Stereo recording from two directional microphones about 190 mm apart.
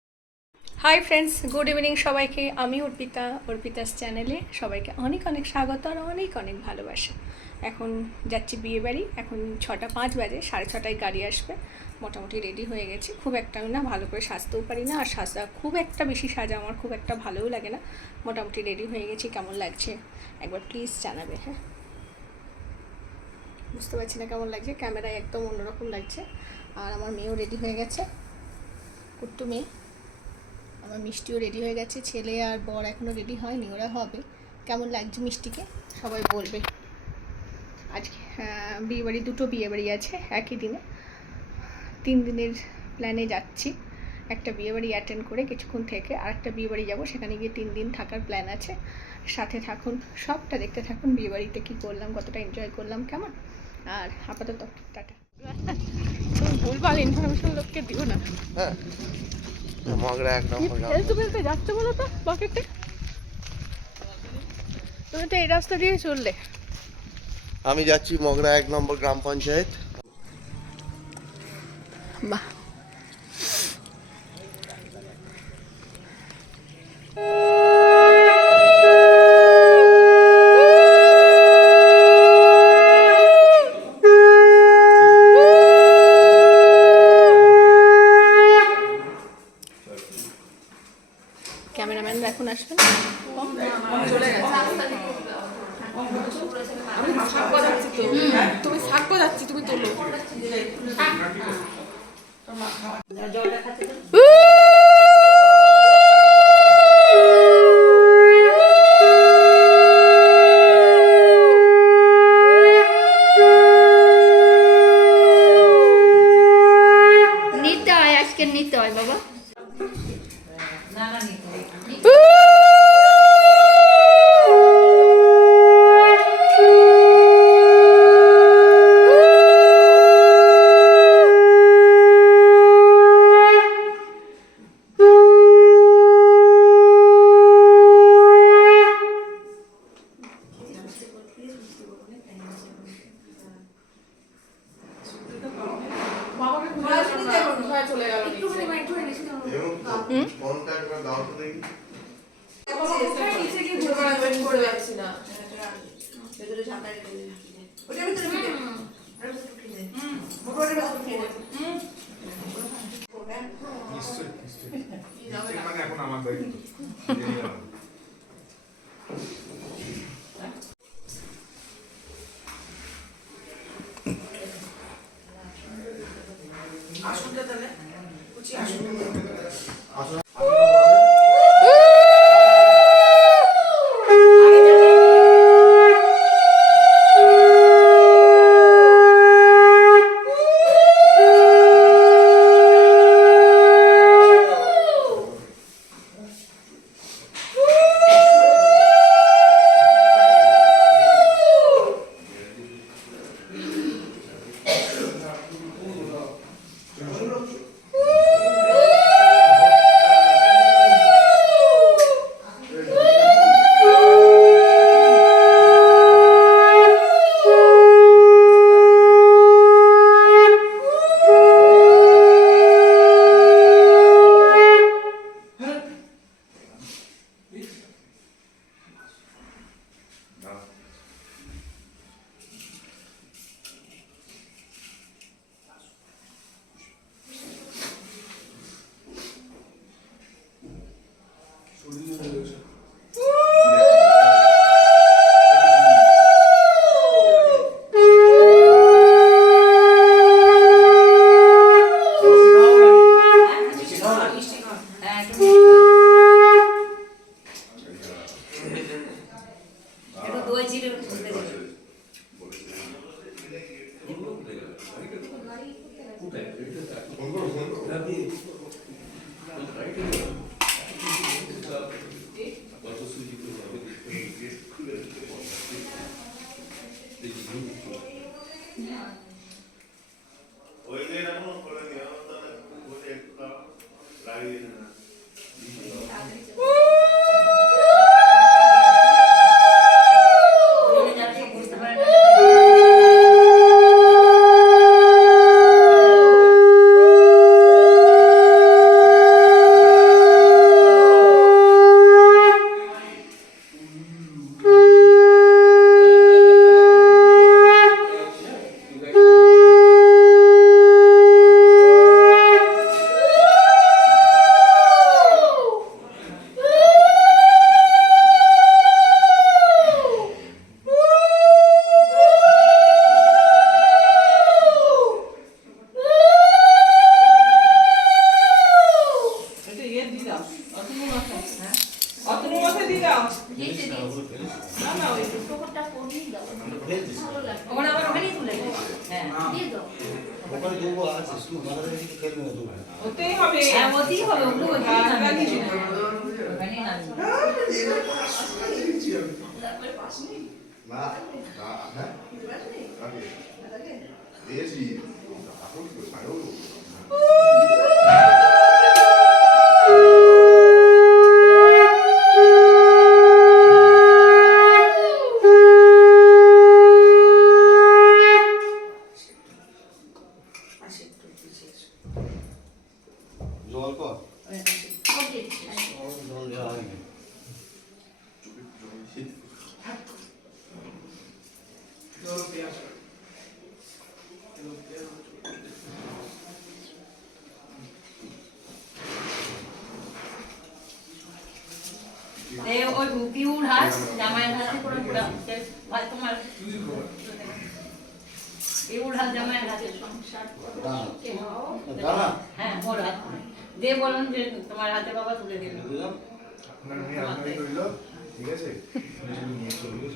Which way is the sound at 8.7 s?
10° right (ahead or behind).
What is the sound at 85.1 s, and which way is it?
Shofar, 5° right (ahead or behind).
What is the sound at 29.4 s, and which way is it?
A woman's voice, 30° right (ahead or behind).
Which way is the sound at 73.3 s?
5° right (ahead or behind).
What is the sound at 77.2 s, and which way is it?
Music, centre (ahead or behind).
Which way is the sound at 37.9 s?
5° right (ahead or behind).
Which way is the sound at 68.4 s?
20° right (ahead or behind).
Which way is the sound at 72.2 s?
20° right (ahead or behind).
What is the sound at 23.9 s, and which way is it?
A woman's voice, 10° right (ahead or behind).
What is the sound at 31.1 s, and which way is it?
A woman's voice, 50° right (ahead or behind).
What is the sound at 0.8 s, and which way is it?
A woman's voice, 5° right (ahead or behind).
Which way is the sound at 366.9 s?
60° right (ahead or behind).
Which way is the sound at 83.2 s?
Centre (ahead or behind).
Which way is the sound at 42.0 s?
10° right (ahead or behind).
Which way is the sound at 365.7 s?
Centre (ahead or behind).